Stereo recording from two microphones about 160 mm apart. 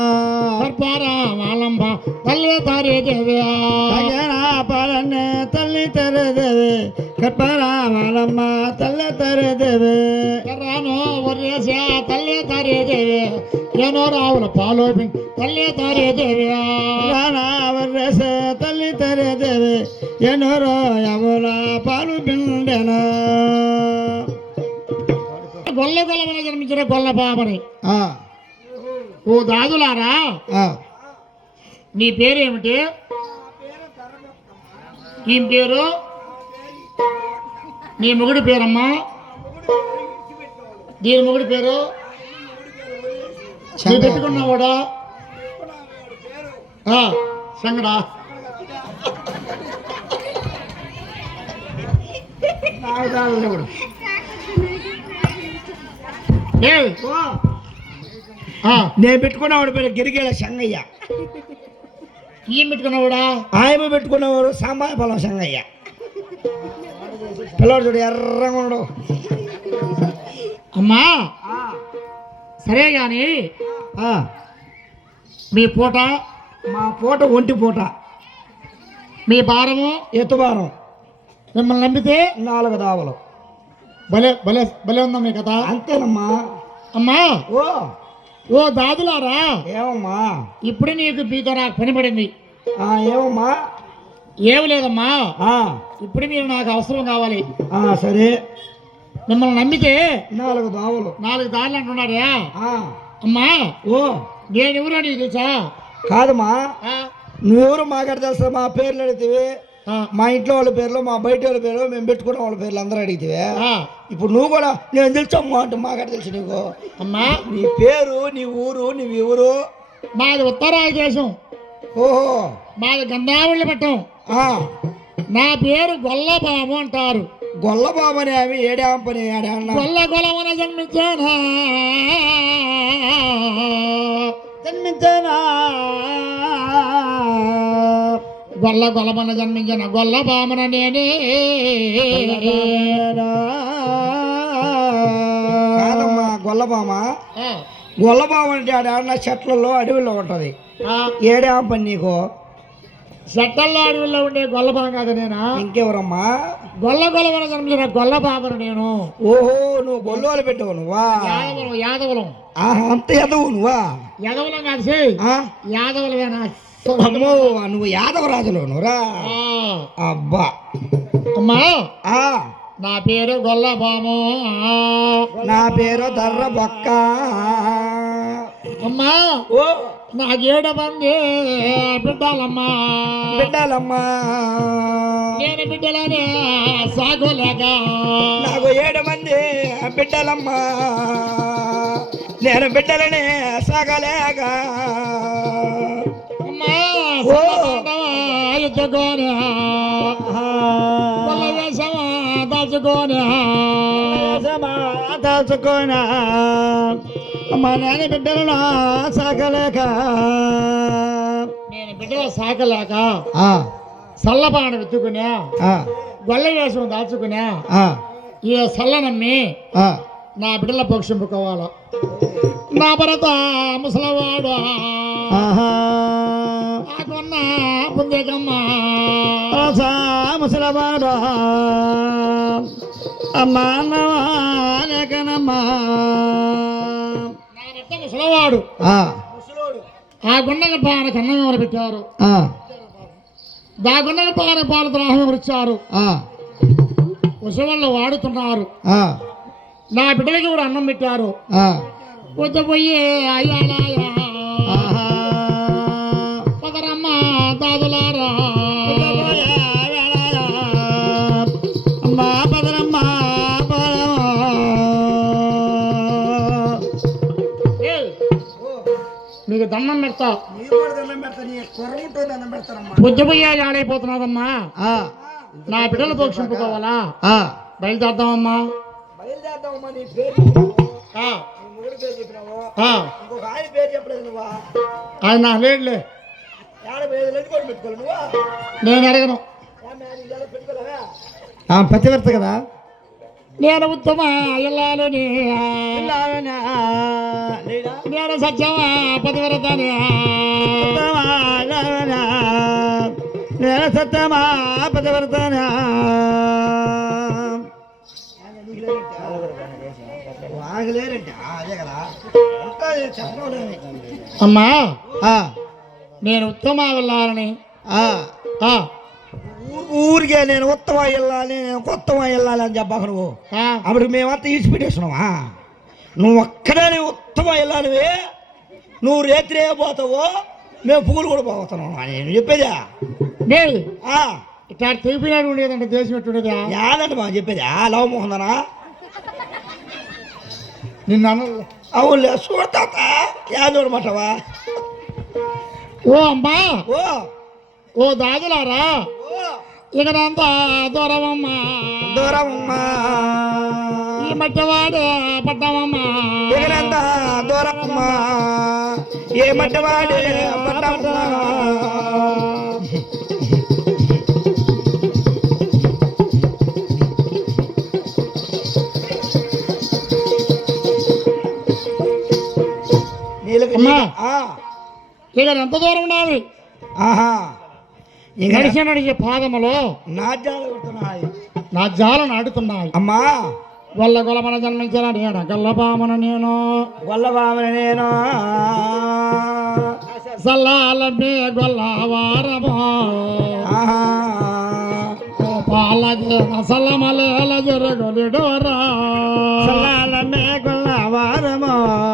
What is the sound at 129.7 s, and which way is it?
Music, 30° left (ahead or behind).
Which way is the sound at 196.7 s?
5° right (ahead or behind).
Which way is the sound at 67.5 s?
5° right (ahead or behind).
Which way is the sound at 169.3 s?
10° left (ahead or behind).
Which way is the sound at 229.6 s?
Centre (ahead or behind).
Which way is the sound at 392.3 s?
5° right (ahead or behind).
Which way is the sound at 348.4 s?
5° right (ahead or behind).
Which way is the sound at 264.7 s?
45° left (ahead or behind).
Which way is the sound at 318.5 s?
Centre (ahead or behind).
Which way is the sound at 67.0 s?
5° right (ahead or behind).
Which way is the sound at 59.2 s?
10° right (ahead or behind).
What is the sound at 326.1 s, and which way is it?
A man's voice, 5° right (ahead or behind).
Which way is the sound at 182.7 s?
35° right (ahead or behind).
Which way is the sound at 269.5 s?
Centre (ahead or behind).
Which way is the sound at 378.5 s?
Centre (ahead or behind).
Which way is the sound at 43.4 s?
5° right (ahead or behind).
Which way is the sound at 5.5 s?
60° left (ahead or behind).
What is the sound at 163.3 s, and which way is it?
A man's voice, 25° right (ahead or behind).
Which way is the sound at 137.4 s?
10° right (ahead or behind).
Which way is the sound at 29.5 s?
5° left (ahead or behind).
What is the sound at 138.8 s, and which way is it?
Speech, 55° left (ahead or behind).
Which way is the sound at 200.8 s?
5° right (ahead or behind).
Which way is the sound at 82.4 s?
10° right (ahead or behind).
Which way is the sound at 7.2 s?
5° left (ahead or behind).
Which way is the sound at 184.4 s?
30° left (ahead or behind).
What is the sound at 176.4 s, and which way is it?
Music, 30° right (ahead or behind).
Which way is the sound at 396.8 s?
10° right (ahead or behind).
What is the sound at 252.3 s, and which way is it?
Music, 10° right (ahead or behind).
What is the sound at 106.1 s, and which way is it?
A man's voice, centre (ahead or behind).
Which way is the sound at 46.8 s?
Centre (ahead or behind).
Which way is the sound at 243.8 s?
10° right (ahead or behind).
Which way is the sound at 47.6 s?
Centre (ahead or behind).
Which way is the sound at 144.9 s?
55° left (ahead or behind).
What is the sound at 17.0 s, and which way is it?
Music, centre (ahead or behind).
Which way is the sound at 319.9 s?
5° right (ahead or behind).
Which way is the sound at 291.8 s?
5° right (ahead or behind).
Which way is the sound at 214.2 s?
5° right (ahead or behind).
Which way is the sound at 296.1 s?
10° right (ahead or behind).